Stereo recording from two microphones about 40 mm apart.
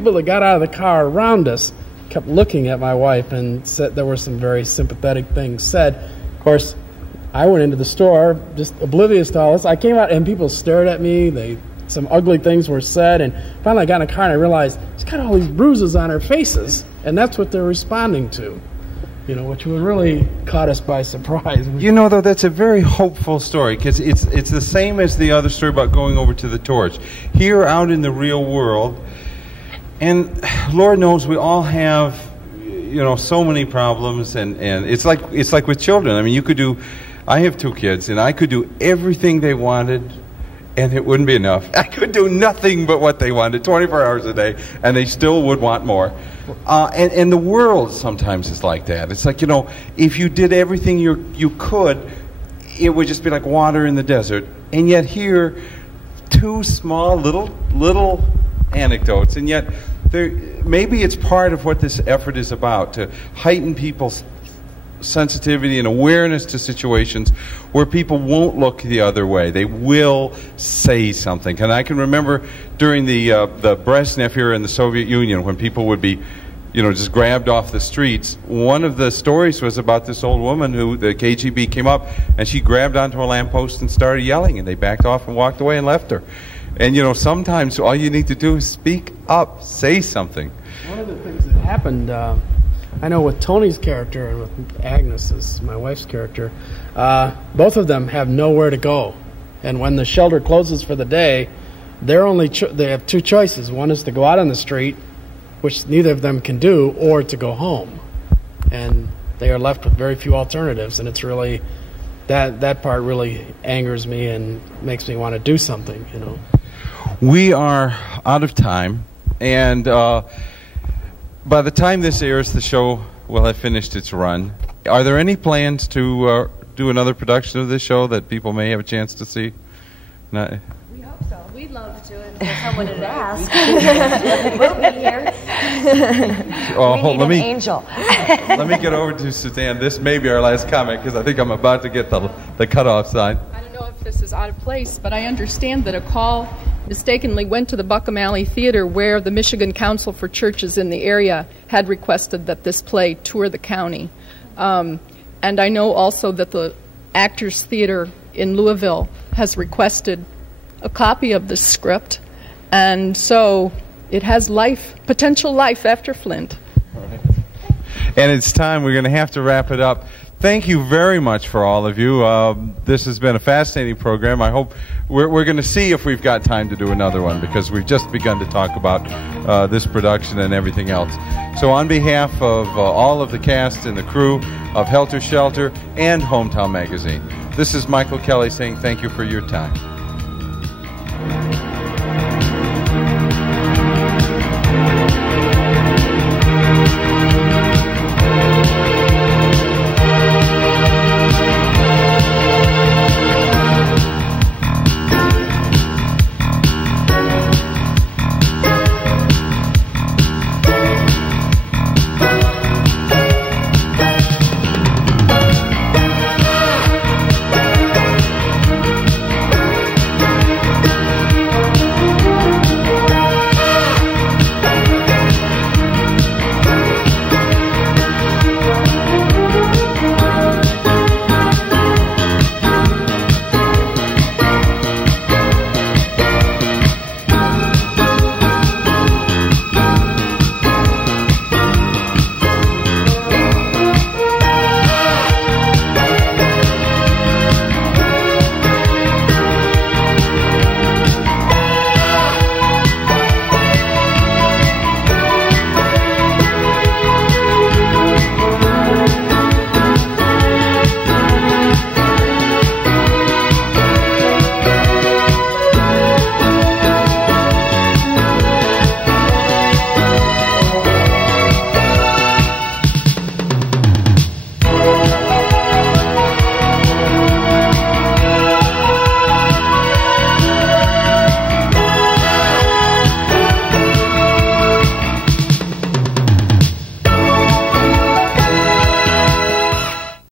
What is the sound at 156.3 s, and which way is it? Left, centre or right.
Speech, left.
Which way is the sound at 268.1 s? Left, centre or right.
Left.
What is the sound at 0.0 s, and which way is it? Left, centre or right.
Speech, left.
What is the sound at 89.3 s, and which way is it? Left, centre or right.
A man's voice, left.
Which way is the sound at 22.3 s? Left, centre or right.
Left.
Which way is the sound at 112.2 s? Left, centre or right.
Left.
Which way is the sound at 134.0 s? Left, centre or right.
Left.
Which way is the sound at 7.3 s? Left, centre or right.
Left.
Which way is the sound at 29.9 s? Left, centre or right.
Left.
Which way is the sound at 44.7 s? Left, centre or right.
Left.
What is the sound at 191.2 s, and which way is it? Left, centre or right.
Music, left.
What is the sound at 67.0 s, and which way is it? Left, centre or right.
A man's voice, left.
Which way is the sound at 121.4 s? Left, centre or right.
Left.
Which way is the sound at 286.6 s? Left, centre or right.
Left.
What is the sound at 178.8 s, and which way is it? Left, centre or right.
Speech, left.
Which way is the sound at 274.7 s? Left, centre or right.
Left.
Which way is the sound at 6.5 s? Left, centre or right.
Centre.